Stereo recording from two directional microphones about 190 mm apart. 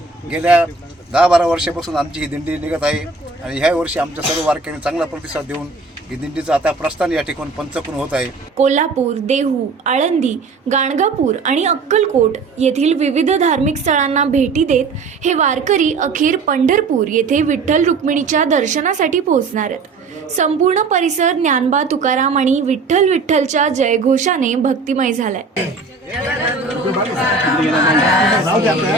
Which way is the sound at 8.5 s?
40° right (ahead or behind).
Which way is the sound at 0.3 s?
10° right (ahead or behind).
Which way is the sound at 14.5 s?
40° right (ahead or behind).